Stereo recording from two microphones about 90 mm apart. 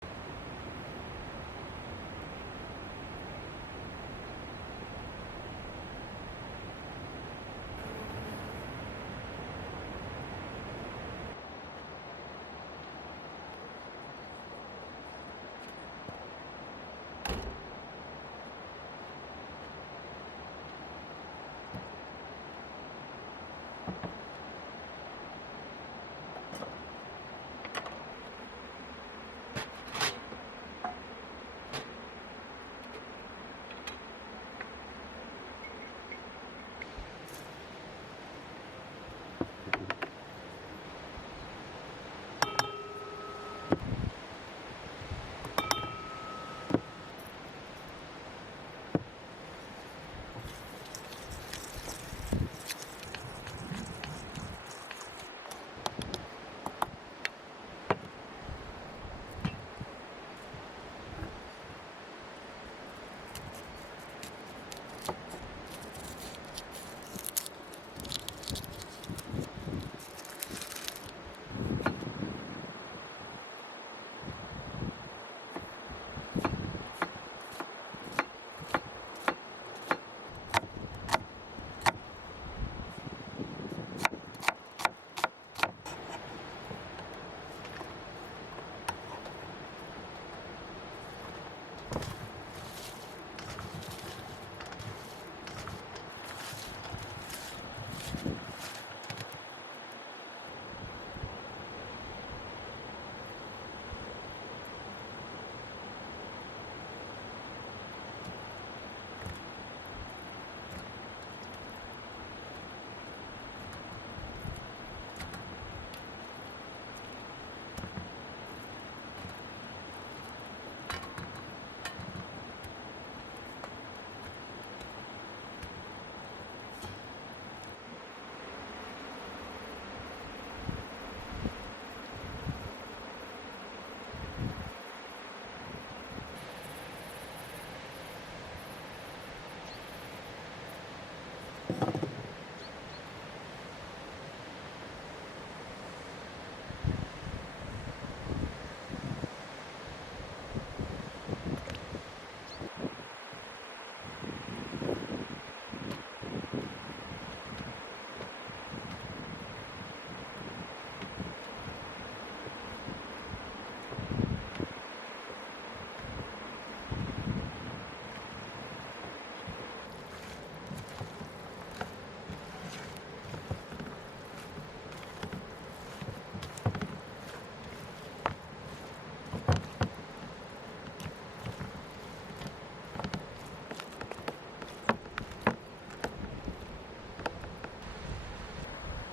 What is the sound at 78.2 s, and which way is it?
Wood, 5° right (ahead or behind).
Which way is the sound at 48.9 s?
20° left (ahead or behind).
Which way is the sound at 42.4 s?
5° left (ahead or behind).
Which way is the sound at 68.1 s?
Centre (ahead or behind).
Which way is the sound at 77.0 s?
10° right (ahead or behind).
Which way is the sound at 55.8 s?
10° right (ahead or behind).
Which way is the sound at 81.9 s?
Centre (ahead or behind).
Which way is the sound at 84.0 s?
Centre (ahead or behind).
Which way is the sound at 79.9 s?
5° right (ahead or behind).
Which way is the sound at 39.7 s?
15° left (ahead or behind).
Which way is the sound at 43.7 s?
15° left (ahead or behind).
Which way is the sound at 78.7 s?
10° right (ahead or behind).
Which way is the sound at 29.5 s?
15° right (ahead or behind).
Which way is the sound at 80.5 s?
Centre (ahead or behind).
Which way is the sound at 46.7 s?
15° left (ahead or behind).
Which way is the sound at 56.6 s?
10° right (ahead or behind).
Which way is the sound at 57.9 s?
10° left (ahead or behind).